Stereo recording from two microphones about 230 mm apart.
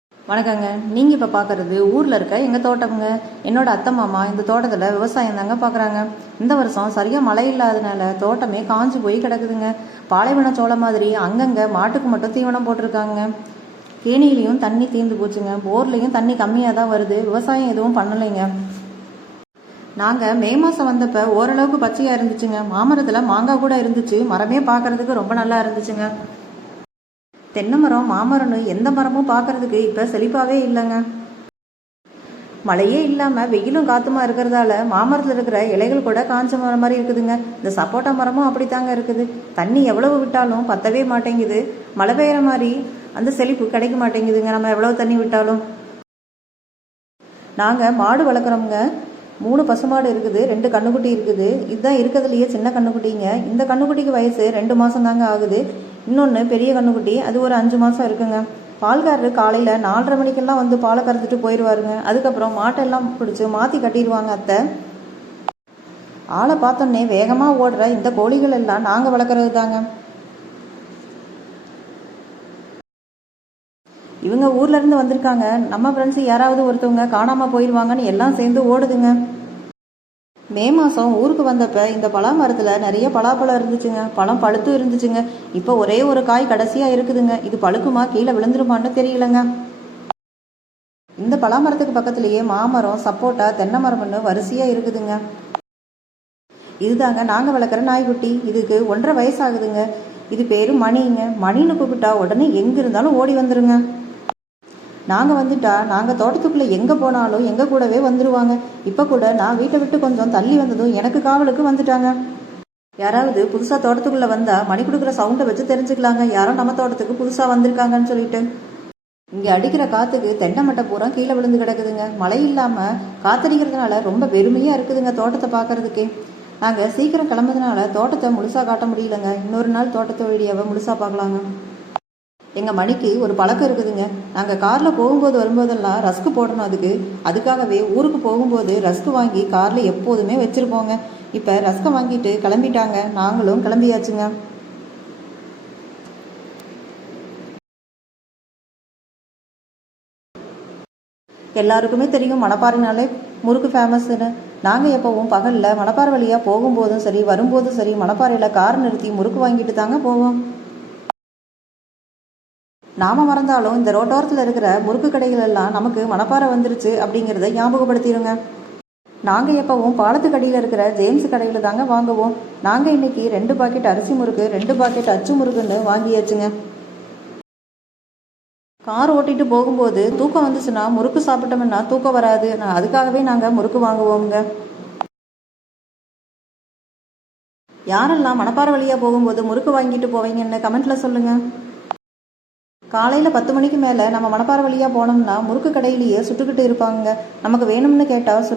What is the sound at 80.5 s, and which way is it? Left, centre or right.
A woman's voice, centre.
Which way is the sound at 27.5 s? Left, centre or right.
Centre.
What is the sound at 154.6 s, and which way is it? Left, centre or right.
A woman's voice, centre.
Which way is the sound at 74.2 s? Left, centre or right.
Centre.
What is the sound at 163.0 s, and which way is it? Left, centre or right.
A woman's voice, centre.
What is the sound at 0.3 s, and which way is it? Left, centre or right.
A woman's voice, centre.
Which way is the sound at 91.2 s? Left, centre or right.
Centre.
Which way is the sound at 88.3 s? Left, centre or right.
Centre.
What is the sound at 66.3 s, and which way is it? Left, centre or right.
A woman's voice, centre.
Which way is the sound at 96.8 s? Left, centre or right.
Centre.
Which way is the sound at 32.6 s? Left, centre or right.
Centre.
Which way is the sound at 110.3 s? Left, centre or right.
Centre.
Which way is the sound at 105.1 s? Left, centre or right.
Centre.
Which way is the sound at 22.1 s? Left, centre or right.
Right.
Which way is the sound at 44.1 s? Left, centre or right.
Centre.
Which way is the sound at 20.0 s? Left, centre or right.
Centre.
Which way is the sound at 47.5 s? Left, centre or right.
Centre.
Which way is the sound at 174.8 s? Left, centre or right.
Centre.